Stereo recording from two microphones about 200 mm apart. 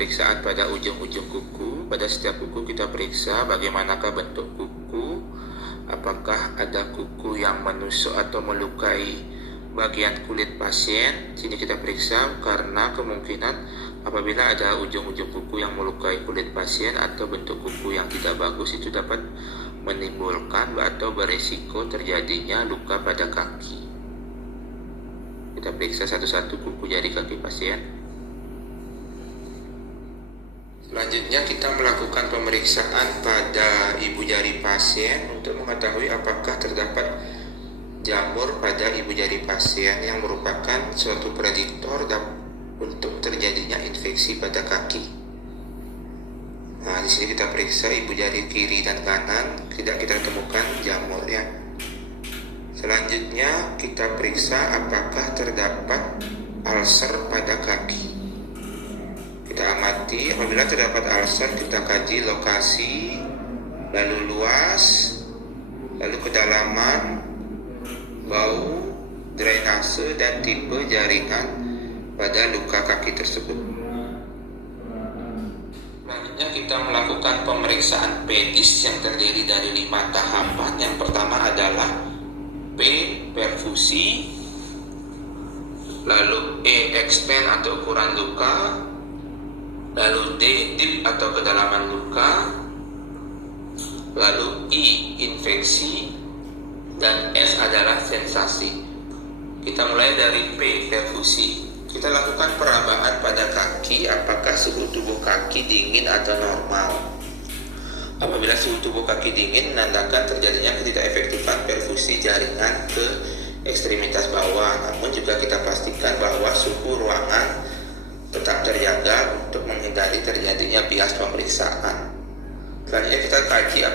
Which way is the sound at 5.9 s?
25° right (ahead or behind).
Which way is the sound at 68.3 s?
30° right (ahead or behind).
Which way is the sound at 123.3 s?
35° right (ahead or behind).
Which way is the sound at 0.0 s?
25° right (ahead or behind).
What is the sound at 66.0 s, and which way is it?
Speech, 30° right (ahead or behind).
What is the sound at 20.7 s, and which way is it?
A man's voice, 25° right (ahead or behind).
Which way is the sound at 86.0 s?
30° right (ahead or behind).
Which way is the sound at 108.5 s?
40° right (ahead or behind).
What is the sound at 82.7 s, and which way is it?
A man's voice, 30° right (ahead or behind).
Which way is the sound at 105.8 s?
40° right (ahead or behind).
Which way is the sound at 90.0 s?
30° right (ahead or behind).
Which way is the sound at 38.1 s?
25° right (ahead or behind).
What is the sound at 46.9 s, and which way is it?
Speech, 25° right (ahead or behind).